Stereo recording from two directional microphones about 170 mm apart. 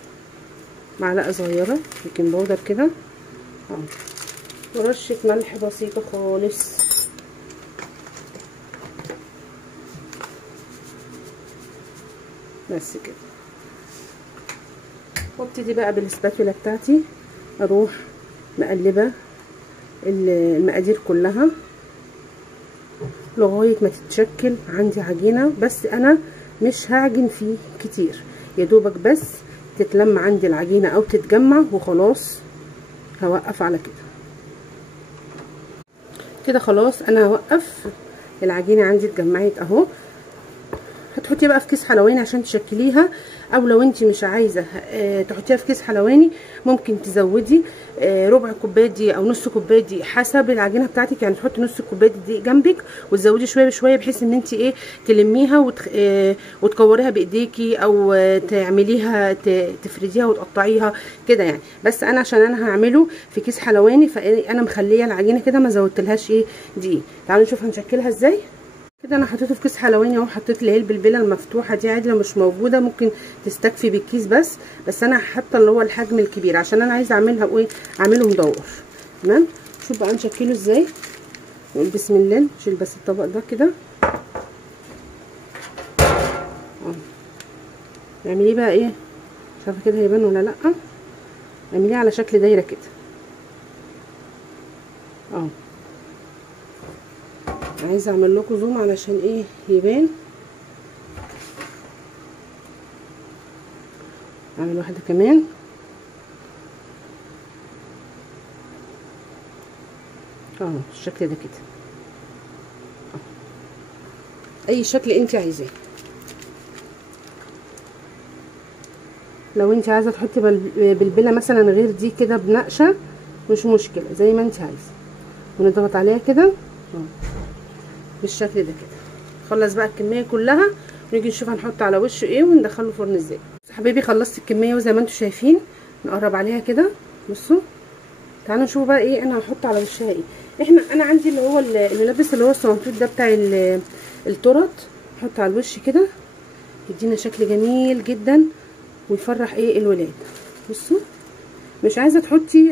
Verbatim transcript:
معلقه صغيره بيكنج باودر كده اهو، ورشه ملح بسيطه خالص. بس كده. وابتدي بقى بالسباتولا بتاعتي اروح مقلبه المقادير كلها لغايه ما تتشكل عندي عجينه. بس انا مش هعجن فيه كتير، يا دوبك بس تتلم عندي العجينه او تتجمع وخلاص. هوقف على كده كده خلاص. انا هوقف العجينه عندي اتجمعت اهو. هتحطيها بقى في كيس حلواني عشان تشكليها، او لو انت مش عايزه اه تحطيها في كيس حلواني ممكن تزودي اه ربع كوبايه دي او نص كوبايه دي حسب العجينه بتاعتك. يعني تحطي نص كوبايه دي جنبك وتزودي شويه بشويه بحيث ان انت ايه تلميها وتخ... اه وتكوريها بايديكي او اه تعمليها ت... تفرديها وتقطعيها كده يعني. بس انا عشان انا هعمله في كيس حلواني فانا مخليه العجينه كده ما زودتلهاش ايه دي. تعالوا نشوف هنشكلها ازاي. كده انا حطيته في كيس حلواني اهو. حطيت العلبه البله المفتوحه دي عادي، لو مش موجوده ممكن تستكفي بالكيس بس بس انا حاطه اللي هو الحجم الكبير عشان انا عايزه اعملها وايه اعمله مدور. تمام. شوف بقى نشكله ازاي. نقول بسم الله. نشيل بس الطبق ده كده اهو. اعمليه بقى ايه، مش عارفه كده هيبان ولا لا. اعمليه على شكل دايره كده اهو. عايزه اعمل لكم زوم علشان ايه يبان. اعمل واحده كمان اهو بالشكل ده كده اهو. اي شكل انت عايزاه. لو انت عايزه تحطي بالبله مثلا غير دي كده بنقشه مش مشكله، زي ما انت عايزه. ونضغط عليها كده اهو بالشكل ده كده. خلص بقى الكميه كلها ونيجي نشوف هنحط على وشه ايه وندخله الفرن ازاي. حبايبي خلصت الكميه وزي ما انتم شايفين نقرب عليها كده. بصوا تعالوا نشوف بقى ايه انا هحط على وشها ايه. احنا انا عندي اللي هو الملبس اللي هو الصنطوط ده بتاع التورت. نحط على الوش كده يدينا شكل جميل جدا ويفرح ايه الولاد. بصوا مش عايزه تحطي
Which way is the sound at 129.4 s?
10° right (ahead or behind).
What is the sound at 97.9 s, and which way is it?
Speech, 35° right (ahead or behind).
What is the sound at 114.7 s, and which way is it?
A woman's voice, 30° right (ahead or behind).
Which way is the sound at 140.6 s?
35° left (ahead or behind).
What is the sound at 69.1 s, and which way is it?
Speech, 15° right (ahead or behind).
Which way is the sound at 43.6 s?
25° left (ahead or behind).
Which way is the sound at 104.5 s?
Centre (ahead or behind).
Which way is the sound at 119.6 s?
10° right (ahead or behind).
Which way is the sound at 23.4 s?
20° left (ahead or behind).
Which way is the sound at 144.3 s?
25° left (ahead or behind).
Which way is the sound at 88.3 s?
Centre (ahead or behind).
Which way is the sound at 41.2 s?
20° left (ahead or behind).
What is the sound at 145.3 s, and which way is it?
Speech, 5° left (ahead or behind).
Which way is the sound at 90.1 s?
Centre (ahead or behind).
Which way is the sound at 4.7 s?
40° left (ahead or behind).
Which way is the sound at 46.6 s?
5° left (ahead or behind).